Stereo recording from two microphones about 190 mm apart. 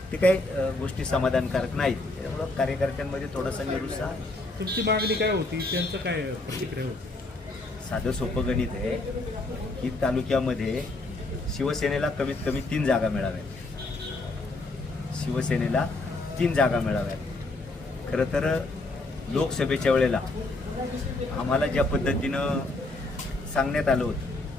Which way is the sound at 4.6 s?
60° right (ahead or behind).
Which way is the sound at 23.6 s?
5° left (ahead or behind).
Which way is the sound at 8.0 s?
5° left (ahead or behind).